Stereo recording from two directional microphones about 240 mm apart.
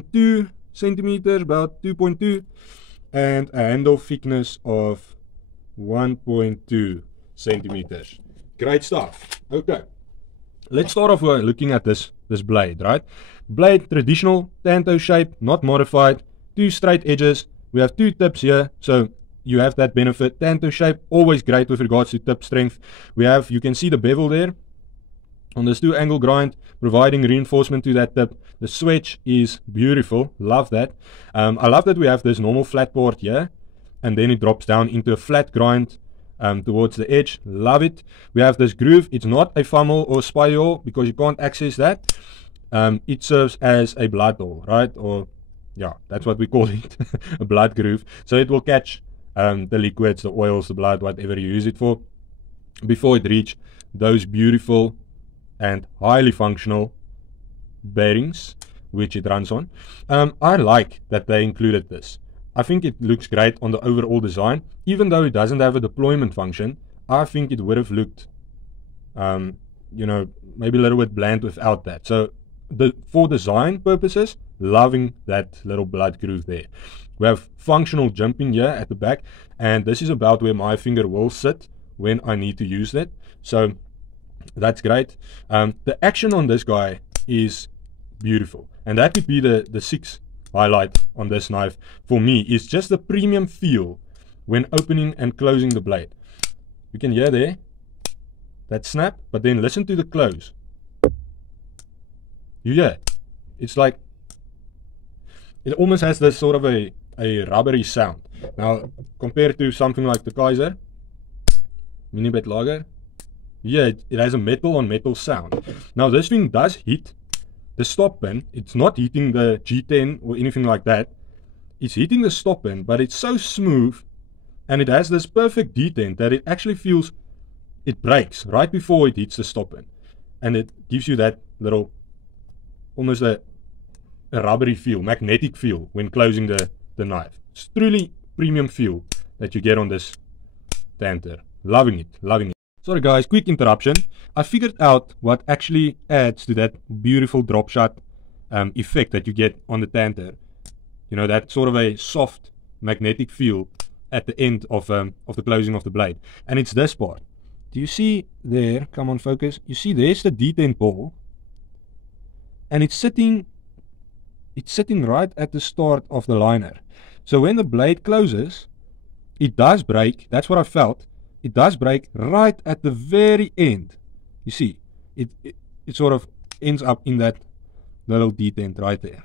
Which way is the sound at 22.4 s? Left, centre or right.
Centre.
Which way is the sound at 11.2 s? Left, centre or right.
Centre.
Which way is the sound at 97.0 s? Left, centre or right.
Centre.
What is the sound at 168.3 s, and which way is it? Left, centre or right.
Speech, left.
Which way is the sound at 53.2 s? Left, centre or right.
Centre.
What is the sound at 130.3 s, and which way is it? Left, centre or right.
Speech, centre.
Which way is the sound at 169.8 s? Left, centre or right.
Centre.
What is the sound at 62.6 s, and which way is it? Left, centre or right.
Speech, centre.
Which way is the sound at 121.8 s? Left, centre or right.
Centre.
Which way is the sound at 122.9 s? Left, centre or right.
Centre.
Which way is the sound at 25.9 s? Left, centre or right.
Centre.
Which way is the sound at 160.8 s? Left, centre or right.
Left.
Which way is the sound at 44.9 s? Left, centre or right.
Left.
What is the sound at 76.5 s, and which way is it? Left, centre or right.
A man's voice, centre.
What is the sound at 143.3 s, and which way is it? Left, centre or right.
Speech, centre.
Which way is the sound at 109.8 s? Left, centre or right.
Left.